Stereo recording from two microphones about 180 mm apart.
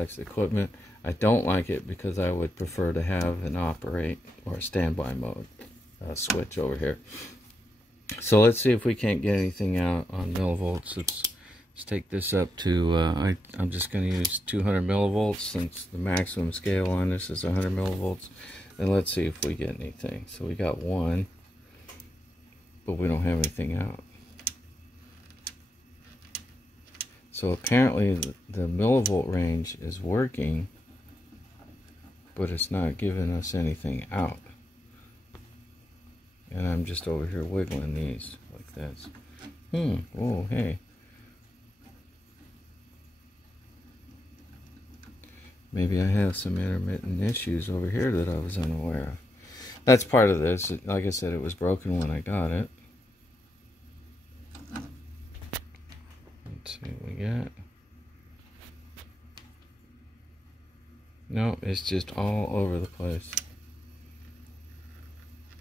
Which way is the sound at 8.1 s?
15° left (ahead or behind).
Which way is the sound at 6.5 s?
10° left (ahead or behind).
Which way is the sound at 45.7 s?
20° left (ahead or behind).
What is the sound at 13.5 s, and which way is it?
Speech, 10° right (ahead or behind).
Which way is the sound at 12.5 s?
25° right (ahead or behind).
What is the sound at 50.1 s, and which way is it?
Speech, 15° left (ahead or behind).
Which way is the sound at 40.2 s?
15° left (ahead or behind).